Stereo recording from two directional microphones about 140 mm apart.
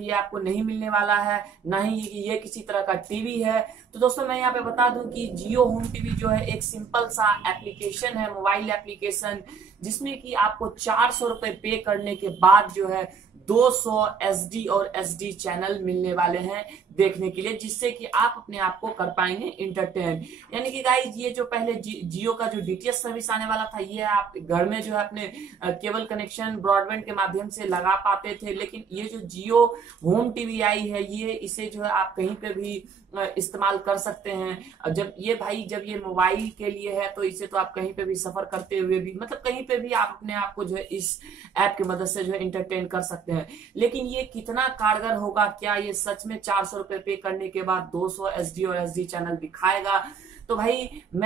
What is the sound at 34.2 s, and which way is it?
Speech, 10° right (ahead or behind).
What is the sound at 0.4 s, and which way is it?
Speech, 10° right (ahead or behind).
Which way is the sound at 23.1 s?
10° right (ahead or behind).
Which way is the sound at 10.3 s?
5° right (ahead or behind).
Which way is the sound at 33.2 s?
5° right (ahead or behind).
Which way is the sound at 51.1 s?
25° right (ahead or behind).